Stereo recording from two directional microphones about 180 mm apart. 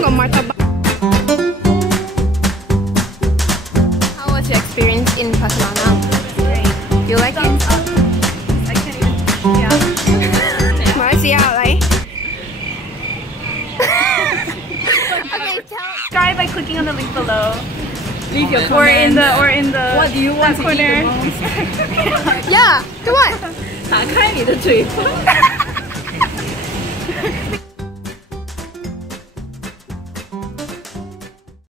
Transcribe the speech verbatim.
How was your experience in Barcelona? Great. Do you like it? I can't even. Yeah. Mới xí out lại. Okay, tell. Subscribe by clicking on the link below. Leave your comment. Or in the or in the. What do you want to corner? Yeah, come on. 打开你的嘴巴。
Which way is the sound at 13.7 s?
15° left (ahead or behind).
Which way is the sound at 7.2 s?
15° left (ahead or behind).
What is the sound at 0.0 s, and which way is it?
Music, 50° right (ahead or behind).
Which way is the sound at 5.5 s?
Centre (ahead or behind).